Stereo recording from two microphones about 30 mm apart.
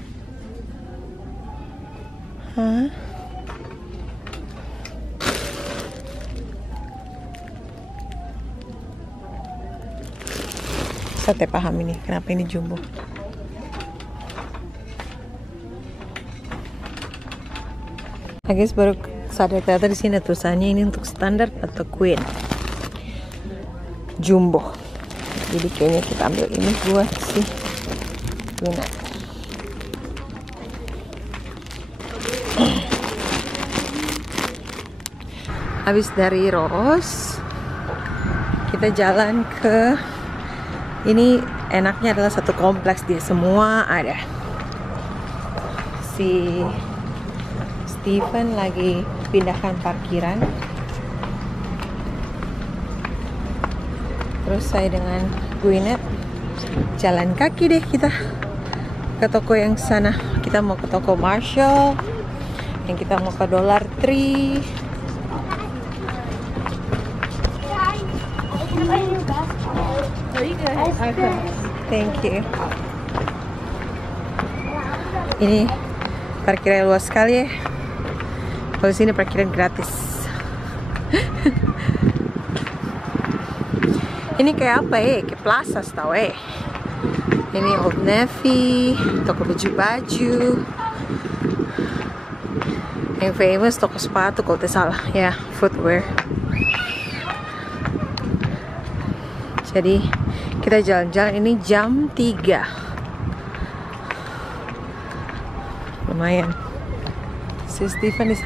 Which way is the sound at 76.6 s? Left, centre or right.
Centre.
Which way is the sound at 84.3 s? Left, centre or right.
Centre.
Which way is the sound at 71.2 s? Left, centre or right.
Left.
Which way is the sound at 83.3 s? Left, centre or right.
Left.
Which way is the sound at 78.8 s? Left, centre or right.
Centre.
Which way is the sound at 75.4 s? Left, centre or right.
Centre.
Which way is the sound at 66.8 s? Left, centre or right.
Left.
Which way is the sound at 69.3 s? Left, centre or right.
Left.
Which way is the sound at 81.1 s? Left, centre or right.
Centre.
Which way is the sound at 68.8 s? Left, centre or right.
Left.